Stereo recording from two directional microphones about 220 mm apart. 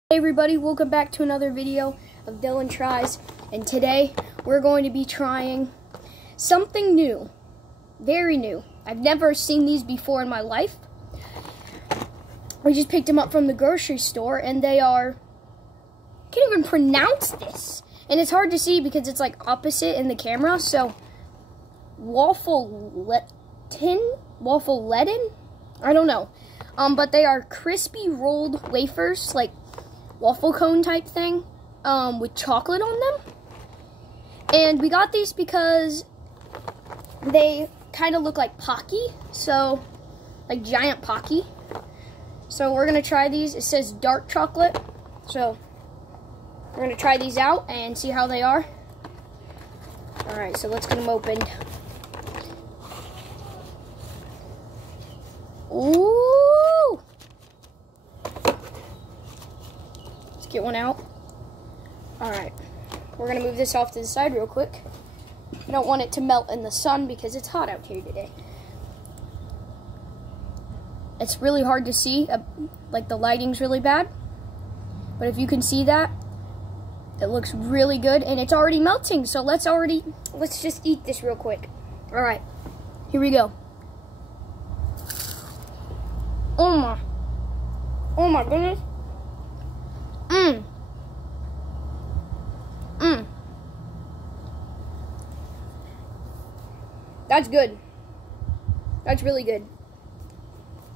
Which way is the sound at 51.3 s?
25° left (ahead or behind).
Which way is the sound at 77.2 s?
5° left (ahead or behind).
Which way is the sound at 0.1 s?
5° left (ahead or behind).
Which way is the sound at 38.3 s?
20° left (ahead or behind).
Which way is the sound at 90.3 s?
Centre (ahead or behind).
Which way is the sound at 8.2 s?
5° right (ahead or behind).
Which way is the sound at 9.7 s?
20° left (ahead or behind).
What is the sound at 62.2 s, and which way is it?
A woman's voice, 5° left (ahead or behind).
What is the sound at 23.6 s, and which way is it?
A child's voice, 25° left (ahead or behind).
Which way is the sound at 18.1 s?
5° right (ahead or behind).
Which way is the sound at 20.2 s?
Centre (ahead or behind).